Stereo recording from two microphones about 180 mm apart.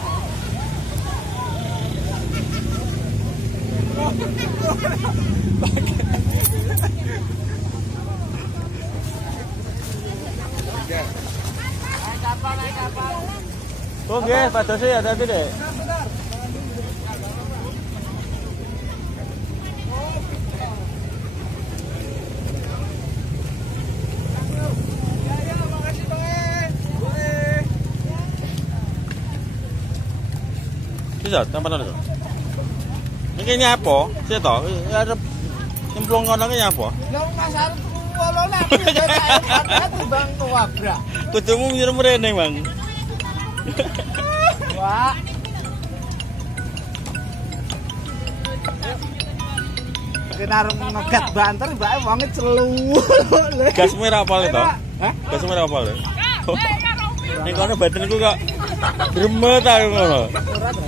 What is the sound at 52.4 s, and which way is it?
Speech, 40° right (ahead or behind).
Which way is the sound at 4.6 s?
20° right (ahead or behind).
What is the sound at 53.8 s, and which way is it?
Speech, centre (ahead or behind).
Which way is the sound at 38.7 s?
Centre (ahead or behind).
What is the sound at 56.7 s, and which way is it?
Music, 20° left (ahead or behind).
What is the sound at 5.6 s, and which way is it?
Vehicle, 30° right (ahead or behind).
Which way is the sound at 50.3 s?
15° right (ahead or behind).